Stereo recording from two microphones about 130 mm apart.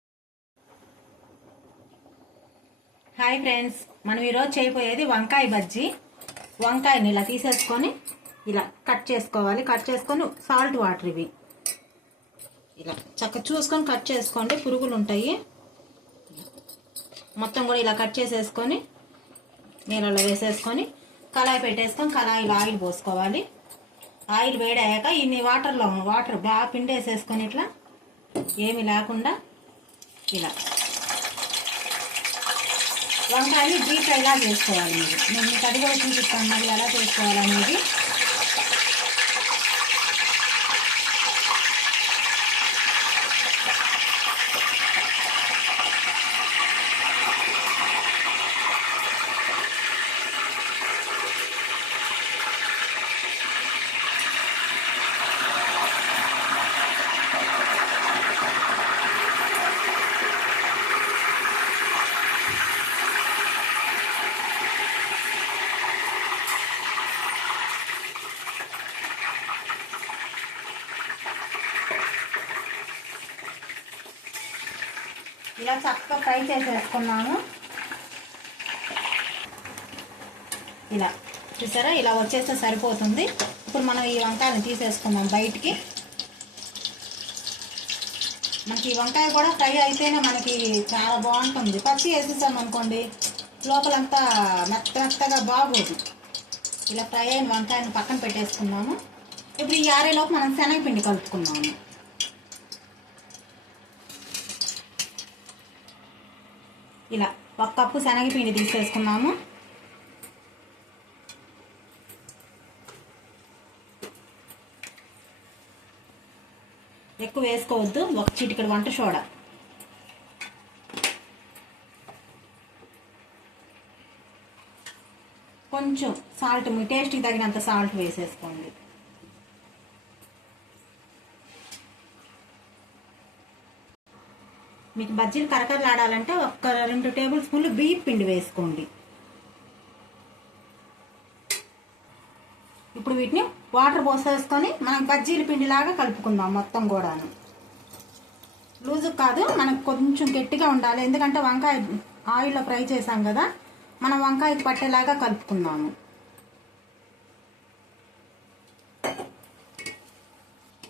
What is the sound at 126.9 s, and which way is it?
Speech, 50° left (ahead or behind).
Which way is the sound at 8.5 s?
30° left (ahead or behind).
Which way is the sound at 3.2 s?
70° left (ahead or behind).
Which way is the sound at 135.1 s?
55° left (ahead or behind).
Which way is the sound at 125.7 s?
45° left (ahead or behind).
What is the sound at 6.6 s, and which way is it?
Speech, 55° left (ahead or behind).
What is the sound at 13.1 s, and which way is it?
Speech, 35° left (ahead or behind).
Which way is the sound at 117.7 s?
60° left (ahead or behind).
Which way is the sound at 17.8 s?
30° left (ahead or behind).